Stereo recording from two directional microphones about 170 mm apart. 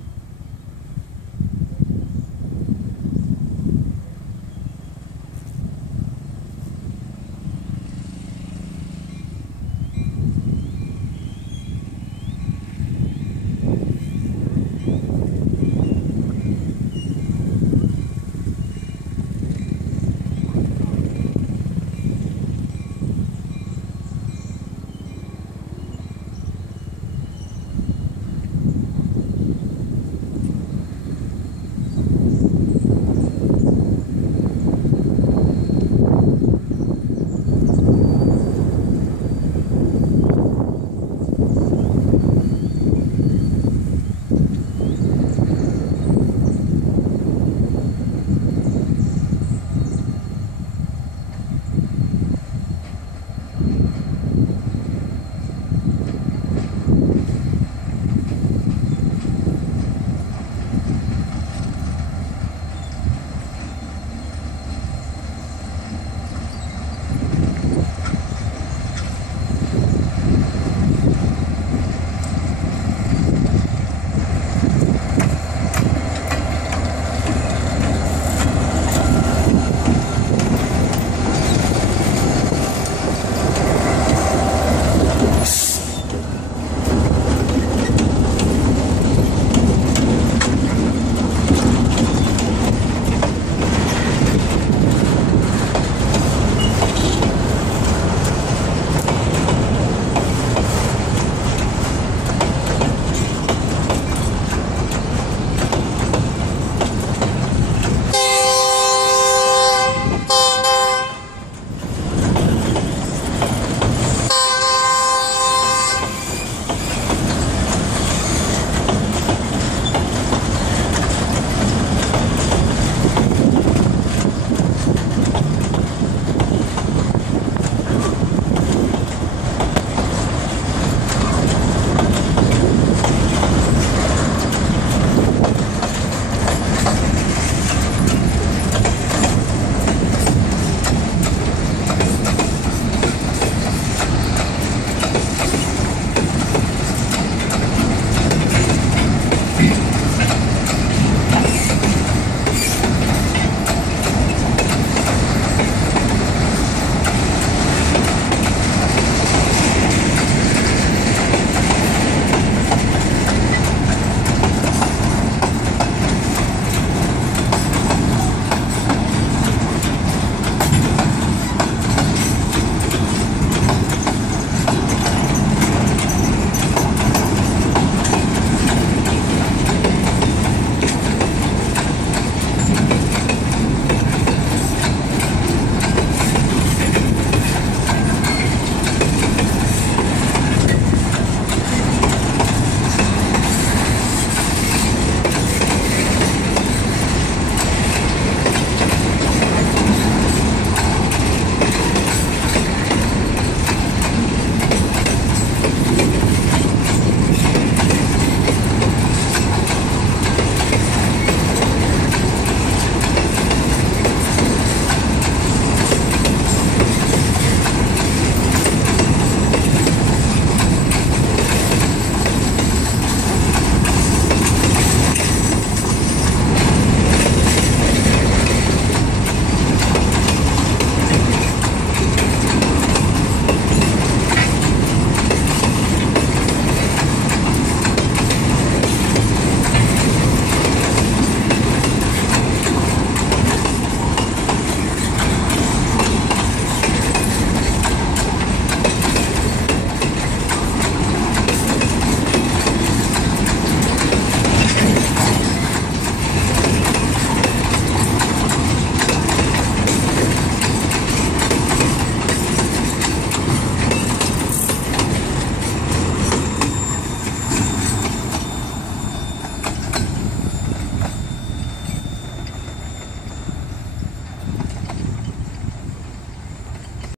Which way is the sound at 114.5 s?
20° left (ahead or behind).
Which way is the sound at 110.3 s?
20° left (ahead or behind).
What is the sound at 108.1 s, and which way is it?
Train, 30° left (ahead or behind).